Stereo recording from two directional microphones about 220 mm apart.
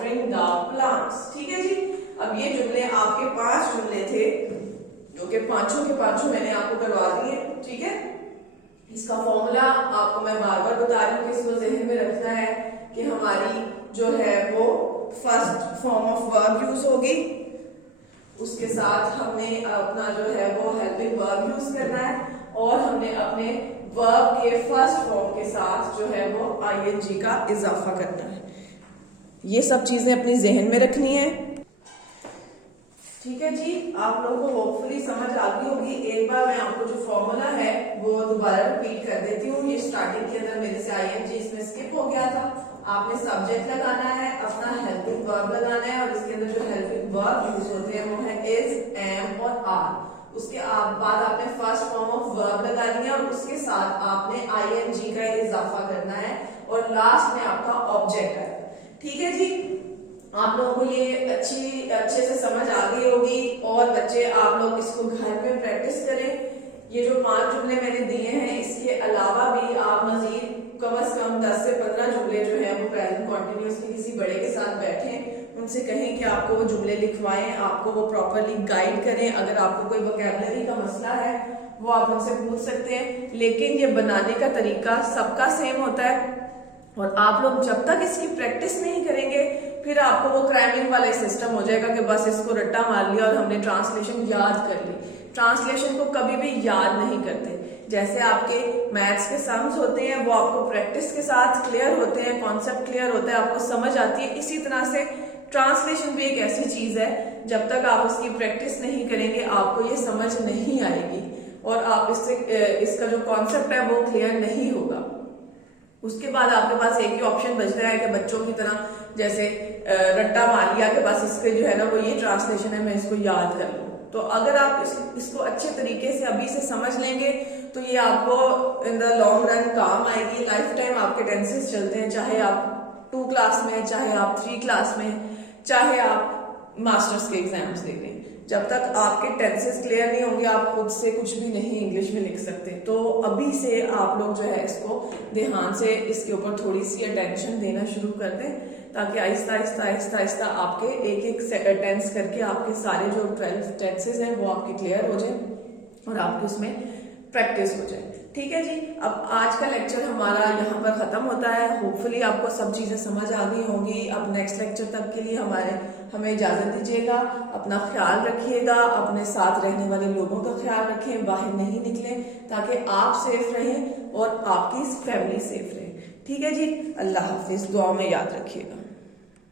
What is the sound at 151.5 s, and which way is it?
Speech, 10° left (ahead or behind).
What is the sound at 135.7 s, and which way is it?
Speech, 10° left (ahead or behind).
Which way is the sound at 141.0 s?
25° left (ahead or behind).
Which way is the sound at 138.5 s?
10° left (ahead or behind).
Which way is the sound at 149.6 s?
15° left (ahead or behind).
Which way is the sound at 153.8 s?
25° left (ahead or behind).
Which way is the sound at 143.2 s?
10° left (ahead or behind).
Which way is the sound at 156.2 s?
10° left (ahead or behind).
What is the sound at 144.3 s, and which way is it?
Speech, 20° left (ahead or behind).